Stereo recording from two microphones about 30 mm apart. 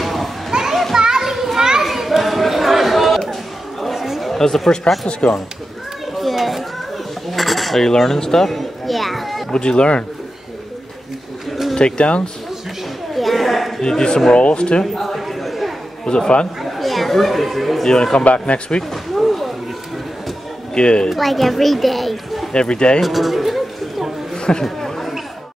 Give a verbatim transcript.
How's the first practice going? Good. Are you learning stuff? Yeah. What'd you learn? Mm. Takedowns? Yeah. Did you do some rolls too? Was it fun? Yeah. You want to come back next week? Good. Like every day. Every day?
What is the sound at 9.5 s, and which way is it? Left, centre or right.
Speech, left.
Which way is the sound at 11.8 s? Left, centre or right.
Left.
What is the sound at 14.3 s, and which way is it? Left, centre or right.
Speech, left.